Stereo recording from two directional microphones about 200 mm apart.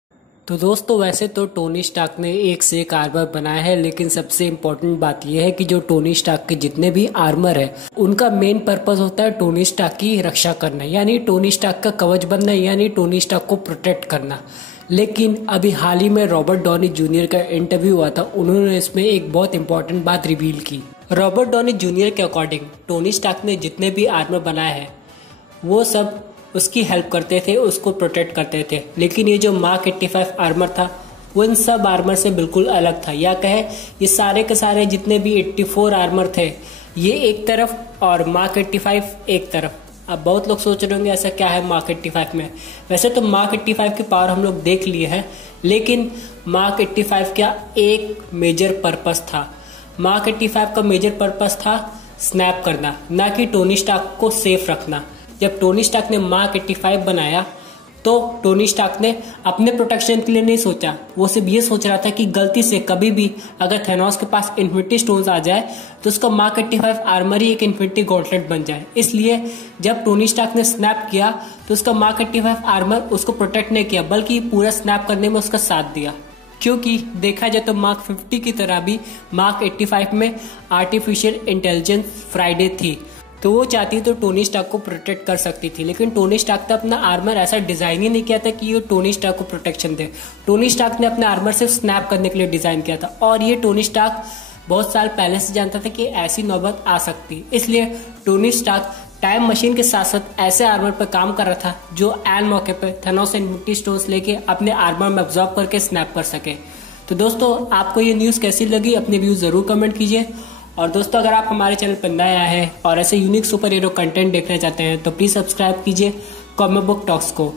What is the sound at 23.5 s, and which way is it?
A woman's voice, 35° left (ahead or behind).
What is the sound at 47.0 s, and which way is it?
Speech, 35° left (ahead or behind).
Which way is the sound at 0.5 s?
40° left (ahead or behind).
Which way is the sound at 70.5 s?
35° left (ahead or behind).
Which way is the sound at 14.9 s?
40° left (ahead or behind).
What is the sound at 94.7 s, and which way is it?
A woman's voice, 40° left (ahead or behind).